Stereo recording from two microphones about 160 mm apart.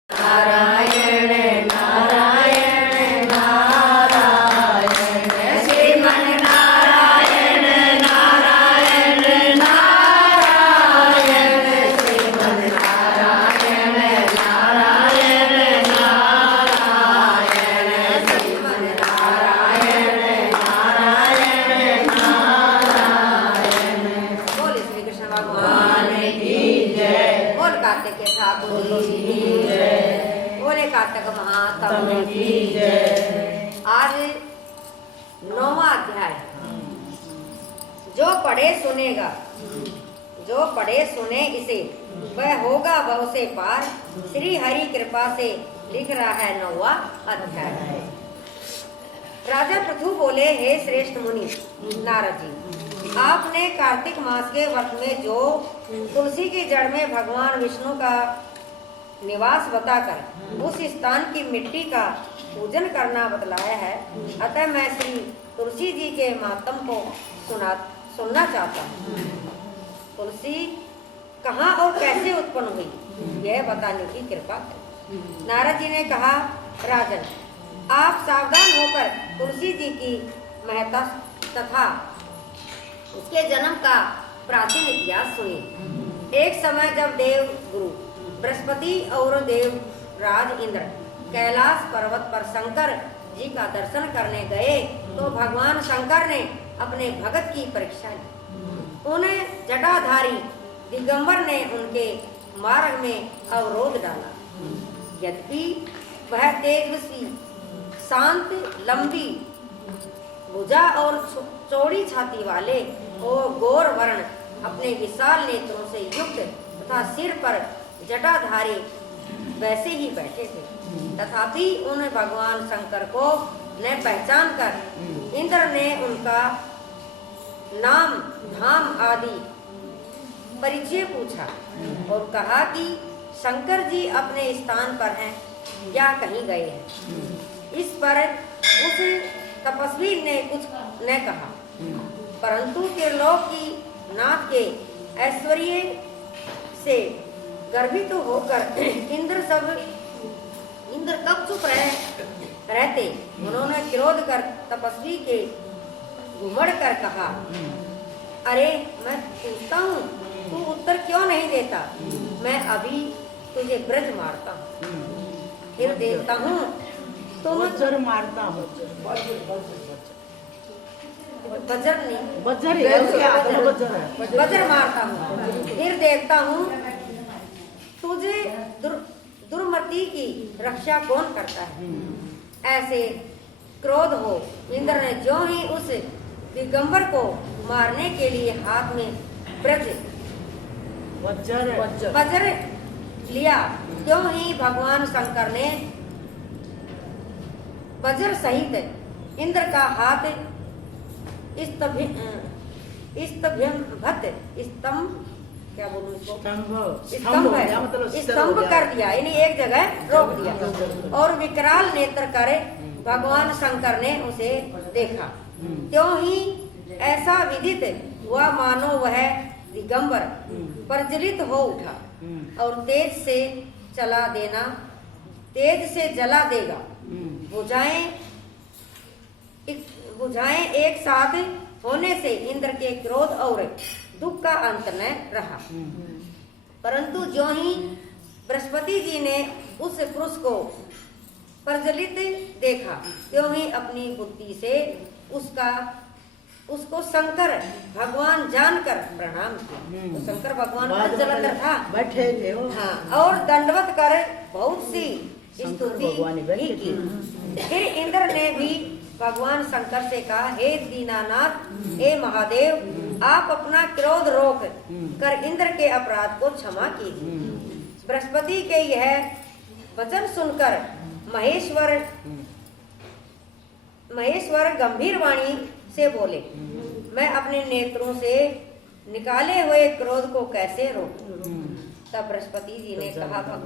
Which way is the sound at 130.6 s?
35° left (ahead or behind).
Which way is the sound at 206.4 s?
65° right (ahead or behind).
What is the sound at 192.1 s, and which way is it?
A woman's voice, 35° left (ahead or behind).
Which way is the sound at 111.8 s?
35° left (ahead or behind).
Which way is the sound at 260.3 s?
35° left (ahead or behind).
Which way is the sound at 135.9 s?
35° left (ahead or behind).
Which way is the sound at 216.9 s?
30° left (ahead or behind).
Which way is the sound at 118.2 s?
30° left (ahead or behind).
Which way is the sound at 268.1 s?
30° left (ahead or behind).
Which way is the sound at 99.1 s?
30° left (ahead or behind).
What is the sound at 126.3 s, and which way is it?
A woman's voice, 30° left (ahead or behind).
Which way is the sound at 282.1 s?
35° left (ahead or behind).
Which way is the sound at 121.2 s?
35° left (ahead or behind).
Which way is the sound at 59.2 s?
35° left (ahead or behind).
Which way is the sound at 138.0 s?
35° left (ahead or behind).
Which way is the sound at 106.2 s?
35° left (ahead or behind).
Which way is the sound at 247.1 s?
30° left (ahead or behind).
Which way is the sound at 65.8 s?
35° left (ahead or behind).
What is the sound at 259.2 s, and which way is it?
A woman's voice, 35° left (ahead or behind).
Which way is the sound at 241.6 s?
30° left (ahead or behind).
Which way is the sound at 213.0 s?
35° left (ahead or behind).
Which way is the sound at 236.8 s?
35° left (ahead or behind).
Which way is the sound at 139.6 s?
30° left (ahead or behind).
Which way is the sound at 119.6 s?
30° left (ahead or behind).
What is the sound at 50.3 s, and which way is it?
A woman's voice, 30° left (ahead or behind).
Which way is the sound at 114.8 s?
35° left (ahead or behind).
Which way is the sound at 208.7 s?
30° left (ahead or behind).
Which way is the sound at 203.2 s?
30° left (ahead or behind).